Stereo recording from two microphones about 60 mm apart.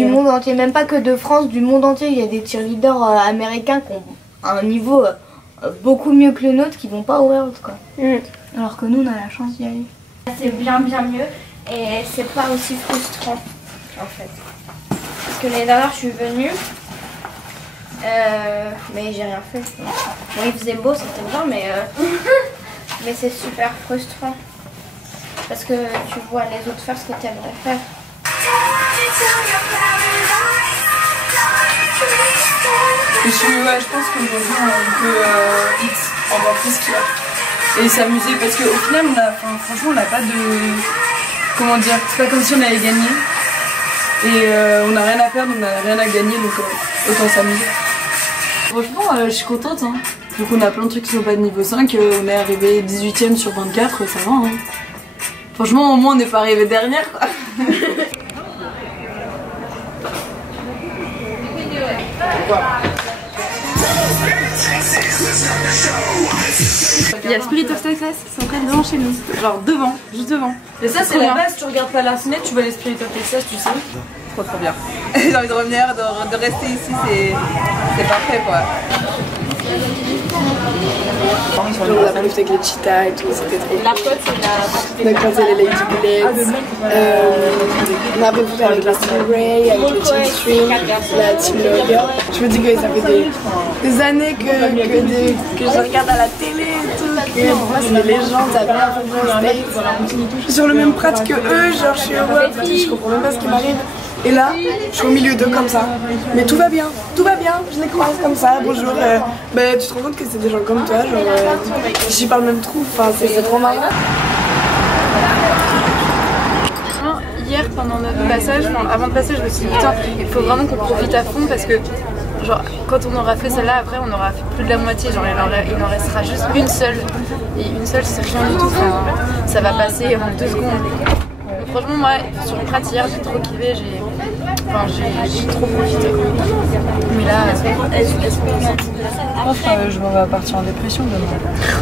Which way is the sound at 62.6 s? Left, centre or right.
Centre.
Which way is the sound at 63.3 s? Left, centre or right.
Centre.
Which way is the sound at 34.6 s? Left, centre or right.
Centre.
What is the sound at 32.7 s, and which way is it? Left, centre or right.
Speech, centre.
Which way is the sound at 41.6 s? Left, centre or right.
Centre.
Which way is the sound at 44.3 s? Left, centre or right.
Centre.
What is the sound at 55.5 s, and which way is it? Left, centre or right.
Speech, centre.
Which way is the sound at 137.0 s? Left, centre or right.
Centre.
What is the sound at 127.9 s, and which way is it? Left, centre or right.
Speech, centre.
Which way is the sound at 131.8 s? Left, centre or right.
Centre.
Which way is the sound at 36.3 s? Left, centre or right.
Centre.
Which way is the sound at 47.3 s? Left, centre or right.
Centre.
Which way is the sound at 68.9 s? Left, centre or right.
Centre.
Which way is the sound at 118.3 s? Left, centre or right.
Centre.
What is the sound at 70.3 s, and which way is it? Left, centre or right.
Speech, centre.